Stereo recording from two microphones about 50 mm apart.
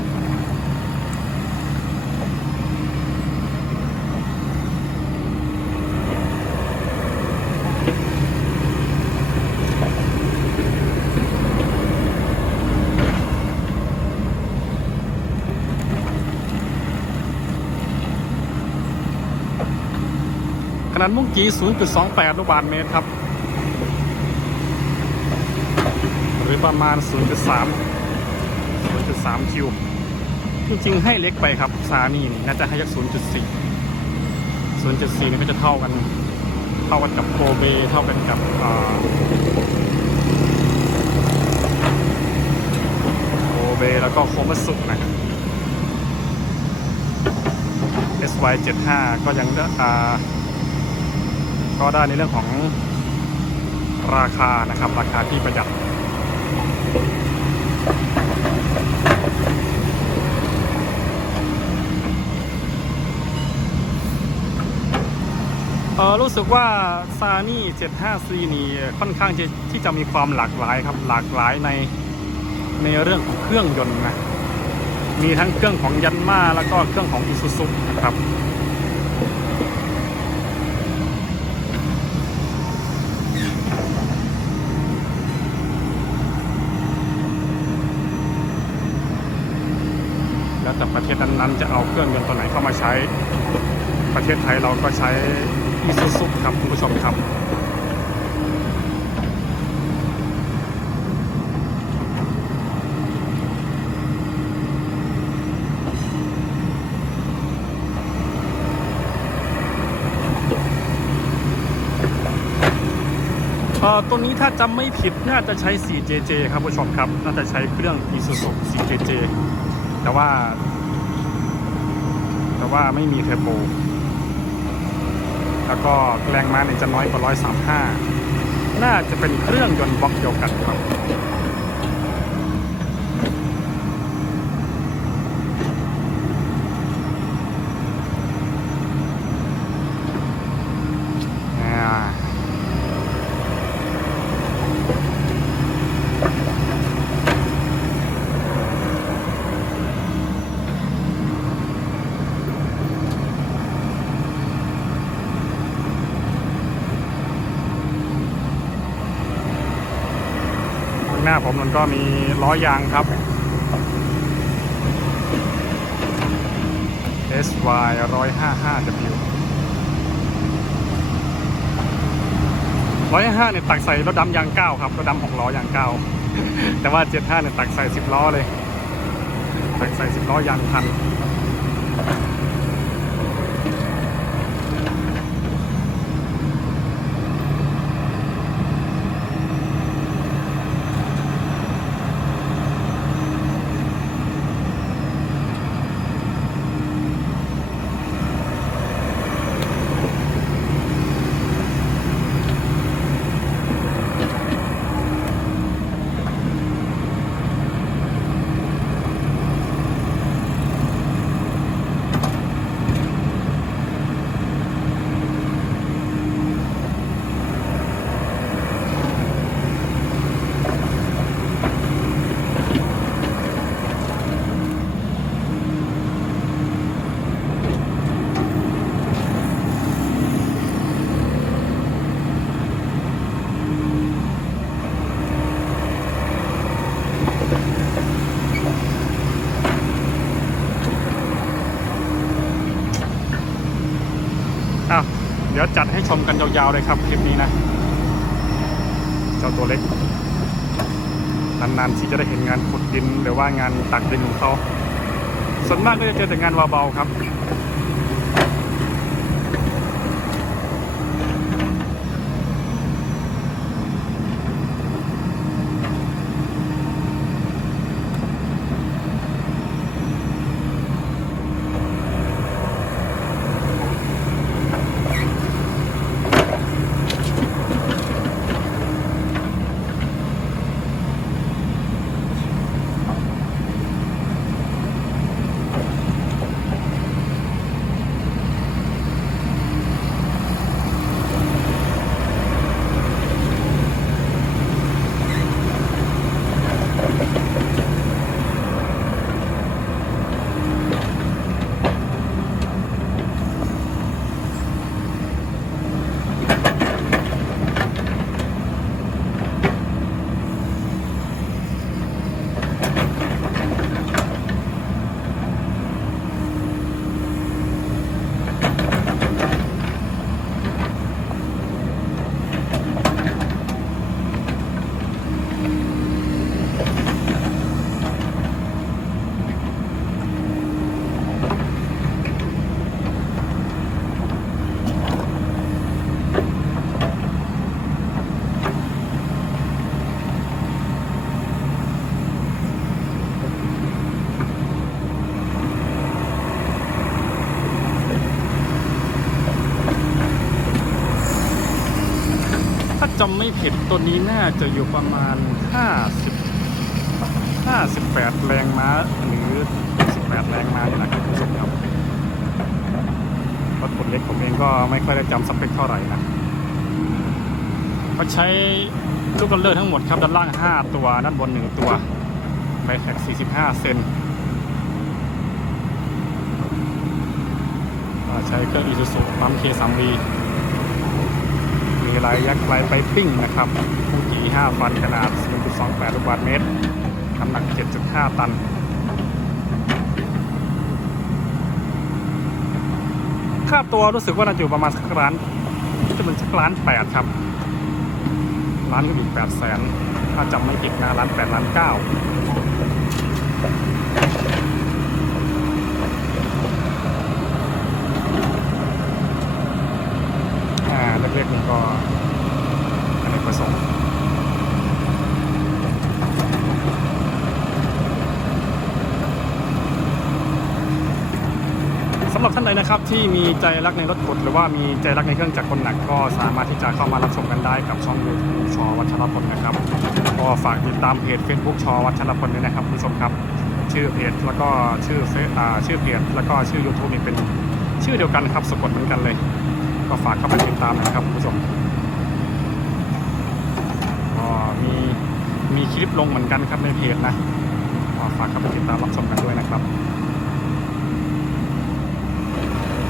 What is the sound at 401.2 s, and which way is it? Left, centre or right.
Speech, left.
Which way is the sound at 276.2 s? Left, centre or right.
Centre.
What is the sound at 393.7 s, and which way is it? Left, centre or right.
Speech, left.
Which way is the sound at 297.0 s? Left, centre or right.
Centre.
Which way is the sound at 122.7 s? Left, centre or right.
Left.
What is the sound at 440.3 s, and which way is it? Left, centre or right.
Speech, left.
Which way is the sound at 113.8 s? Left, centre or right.
Left.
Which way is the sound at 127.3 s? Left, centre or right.
Left.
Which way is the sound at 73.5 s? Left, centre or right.
Left.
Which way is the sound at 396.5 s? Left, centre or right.
Left.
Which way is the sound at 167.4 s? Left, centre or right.
Left.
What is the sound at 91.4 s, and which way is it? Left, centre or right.
Speech, left.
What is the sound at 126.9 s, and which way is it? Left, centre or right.
Speech, left.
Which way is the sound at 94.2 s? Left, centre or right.
Left.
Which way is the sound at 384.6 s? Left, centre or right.
Left.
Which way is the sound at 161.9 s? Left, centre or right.
Left.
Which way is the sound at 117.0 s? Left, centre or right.
Left.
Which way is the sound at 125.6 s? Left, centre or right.
Left.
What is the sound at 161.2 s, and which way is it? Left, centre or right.
Vehicle, left.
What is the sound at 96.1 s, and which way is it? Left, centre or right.
Vehicle, left.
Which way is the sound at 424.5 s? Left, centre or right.
Left.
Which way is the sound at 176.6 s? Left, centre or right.
Left.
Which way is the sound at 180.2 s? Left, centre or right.
Left.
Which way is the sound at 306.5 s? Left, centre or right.
Left.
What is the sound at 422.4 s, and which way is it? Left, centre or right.
Vehicle, left.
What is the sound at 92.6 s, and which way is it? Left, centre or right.
Speech, left.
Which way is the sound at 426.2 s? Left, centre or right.
Left.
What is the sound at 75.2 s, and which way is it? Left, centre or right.
Speech, left.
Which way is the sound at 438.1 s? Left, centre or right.
Left.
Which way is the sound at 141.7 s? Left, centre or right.
Left.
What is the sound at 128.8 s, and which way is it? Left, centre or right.
Speech, left.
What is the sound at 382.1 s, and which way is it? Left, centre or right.
Speech, left.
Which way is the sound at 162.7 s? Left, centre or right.
Left.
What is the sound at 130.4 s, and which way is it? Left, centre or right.
Speech, left.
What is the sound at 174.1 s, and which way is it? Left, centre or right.
Speech, left.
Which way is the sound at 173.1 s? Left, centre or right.
Left.